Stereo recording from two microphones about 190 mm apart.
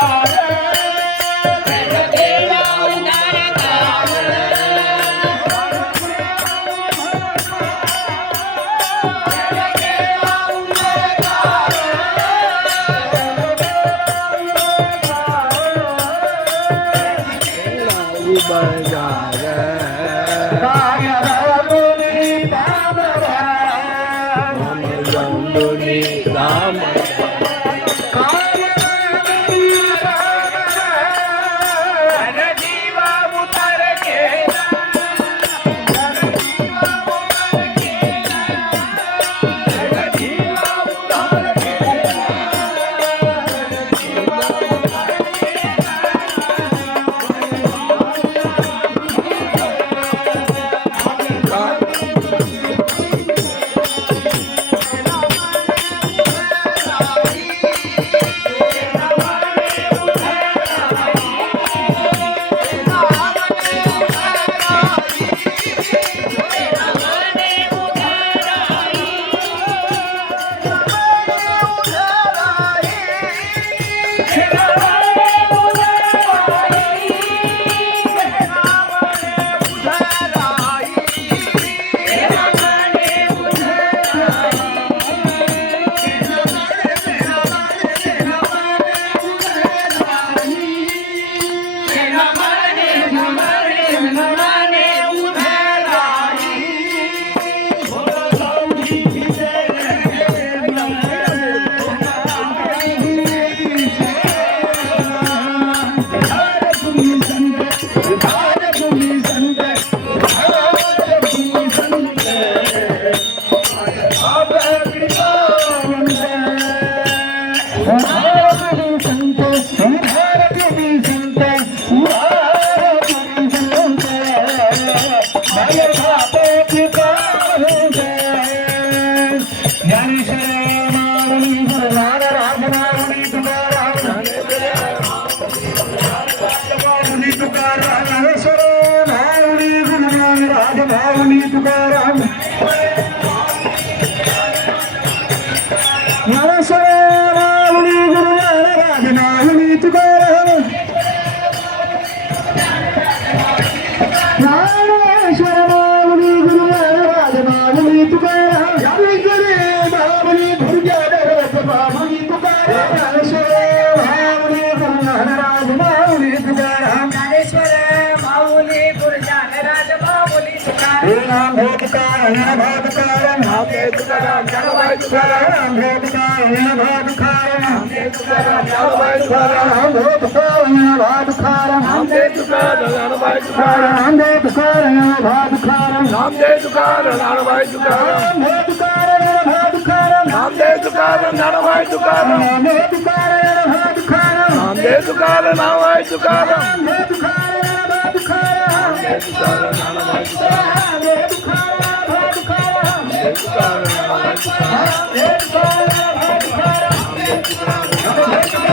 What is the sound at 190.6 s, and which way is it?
Music, 10° left (ahead or behind).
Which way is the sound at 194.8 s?
10° left (ahead or behind).